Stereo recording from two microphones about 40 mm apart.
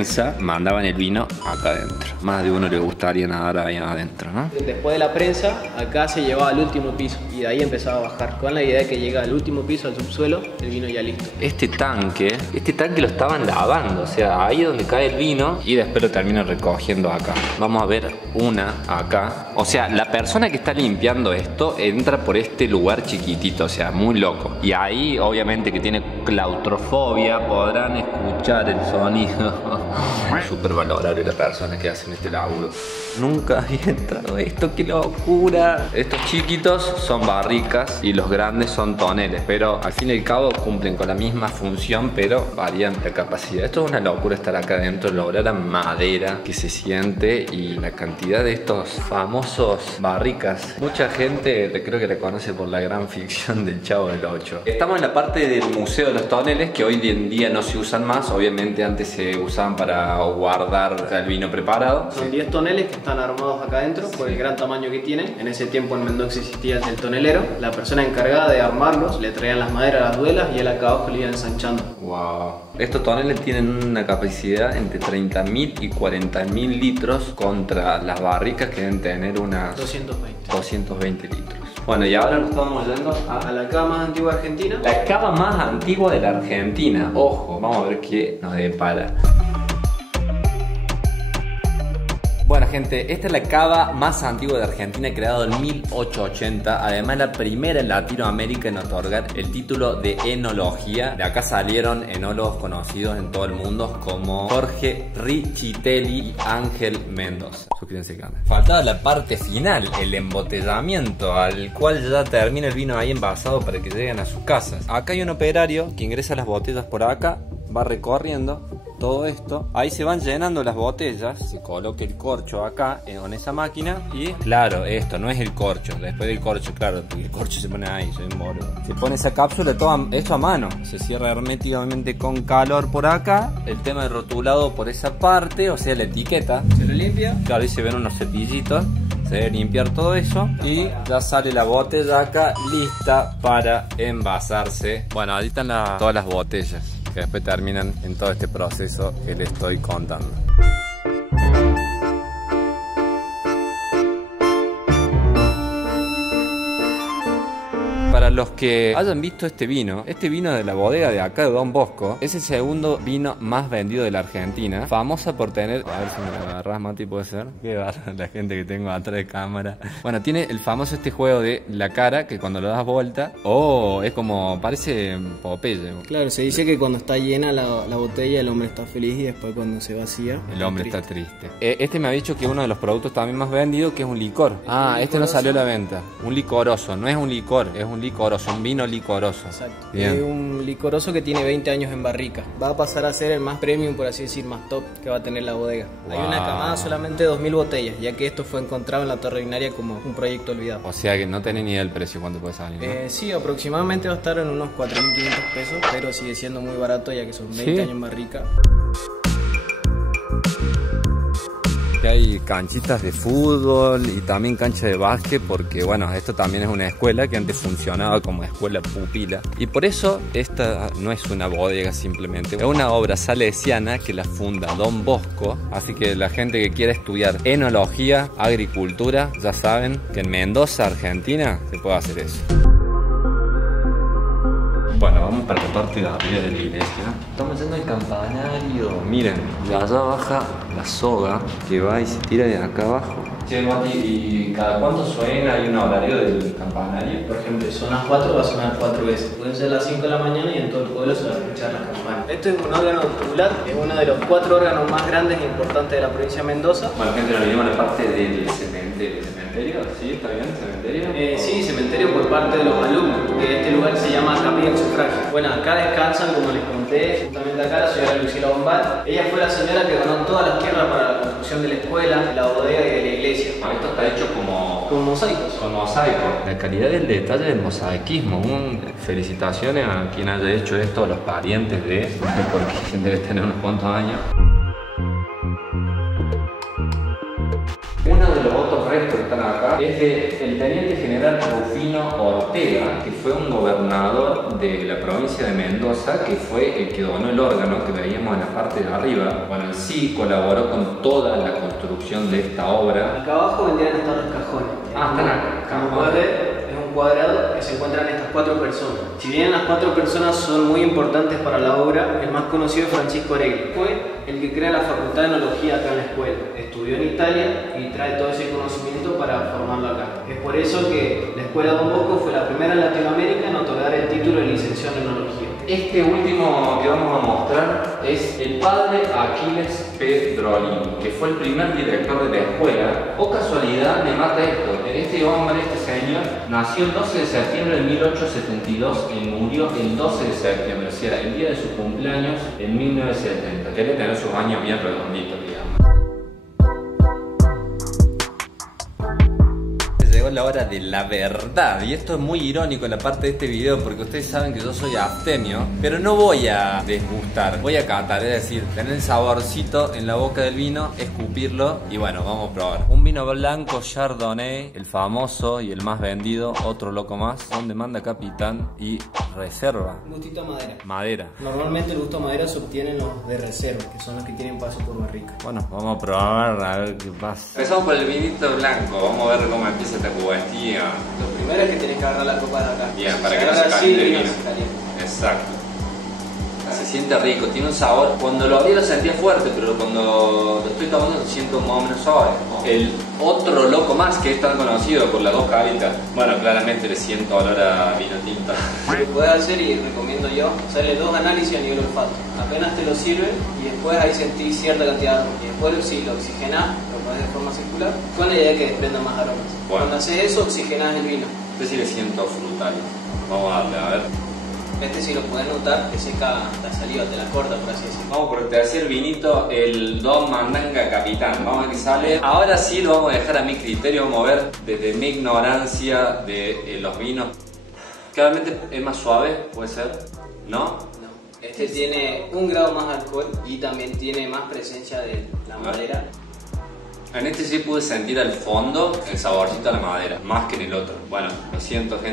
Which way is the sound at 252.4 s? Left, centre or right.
Centre.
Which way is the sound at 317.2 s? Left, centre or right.
Centre.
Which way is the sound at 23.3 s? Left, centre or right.
Centre.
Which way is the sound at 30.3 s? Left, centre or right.
Centre.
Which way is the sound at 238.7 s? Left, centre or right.
Centre.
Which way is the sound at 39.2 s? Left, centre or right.
Centre.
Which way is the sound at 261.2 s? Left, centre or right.
Centre.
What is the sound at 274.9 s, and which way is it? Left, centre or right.
A man's voice, centre.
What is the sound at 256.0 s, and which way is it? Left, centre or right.
A man's voice, centre.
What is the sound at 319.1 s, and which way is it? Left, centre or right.
A man's voice, centre.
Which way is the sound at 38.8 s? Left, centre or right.
Centre.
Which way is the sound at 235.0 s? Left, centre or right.
Centre.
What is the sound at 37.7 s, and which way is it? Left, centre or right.
Speech, right.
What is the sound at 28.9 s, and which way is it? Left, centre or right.
A man's voice, left.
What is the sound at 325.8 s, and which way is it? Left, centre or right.
A man's voice, centre.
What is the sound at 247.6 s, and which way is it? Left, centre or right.
A man's voice, centre.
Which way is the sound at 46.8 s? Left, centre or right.
Centre.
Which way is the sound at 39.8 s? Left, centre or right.
Centre.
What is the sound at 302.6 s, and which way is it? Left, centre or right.
A man's voice, centre.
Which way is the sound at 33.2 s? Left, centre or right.
Centre.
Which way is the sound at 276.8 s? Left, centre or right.
Centre.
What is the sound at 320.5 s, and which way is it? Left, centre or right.
A man's voice, centre.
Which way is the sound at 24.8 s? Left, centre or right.
Left.